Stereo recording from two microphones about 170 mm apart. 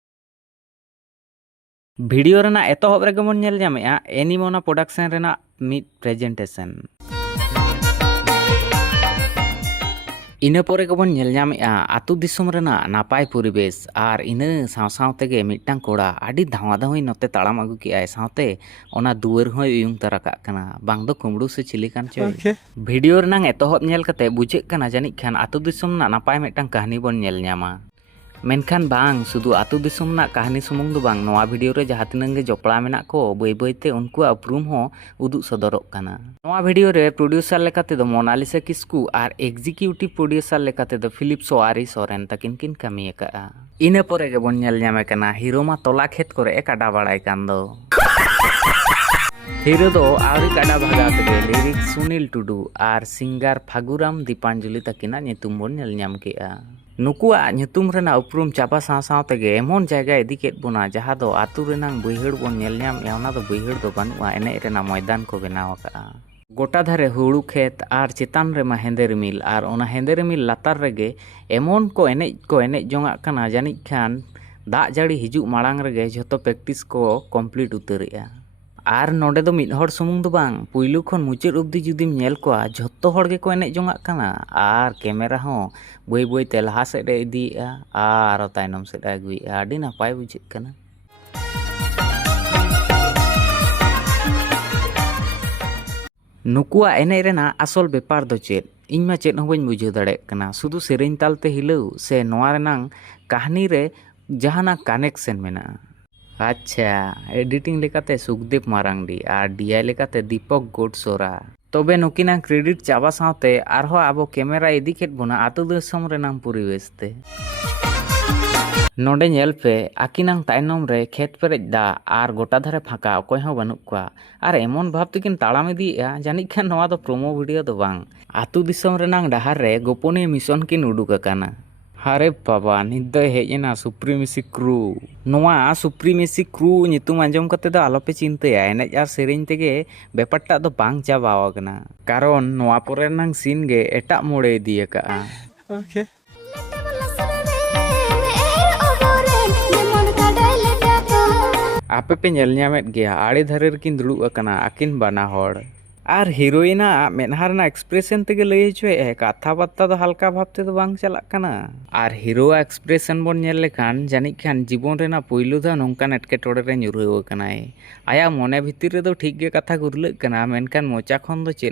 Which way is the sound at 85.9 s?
40° right (ahead or behind).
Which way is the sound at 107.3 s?
45° right (ahead or behind).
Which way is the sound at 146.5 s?
Centre (ahead or behind).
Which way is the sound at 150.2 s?
Centre (ahead or behind).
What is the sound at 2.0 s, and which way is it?
Speech, 40° right (ahead or behind).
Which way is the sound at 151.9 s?
45° right (ahead or behind).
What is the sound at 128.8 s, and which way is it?
Speech, 40° right (ahead or behind).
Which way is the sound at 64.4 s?
40° right (ahead or behind).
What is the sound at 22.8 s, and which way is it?
Speech, 50° right (ahead or behind).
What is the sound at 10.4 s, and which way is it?
Speech, 65° right (ahead or behind).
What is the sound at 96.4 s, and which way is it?
Speech, 50° right (ahead or behind).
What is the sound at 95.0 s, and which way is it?
Music, centre (ahead or behind).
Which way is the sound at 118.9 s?
35° right (ahead or behind).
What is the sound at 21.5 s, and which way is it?
Speech, 60° right (ahead or behind).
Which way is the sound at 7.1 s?
5° left (ahead or behind).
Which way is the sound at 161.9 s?
65° right (ahead or behind).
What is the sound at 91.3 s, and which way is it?
Music, centre (ahead or behind).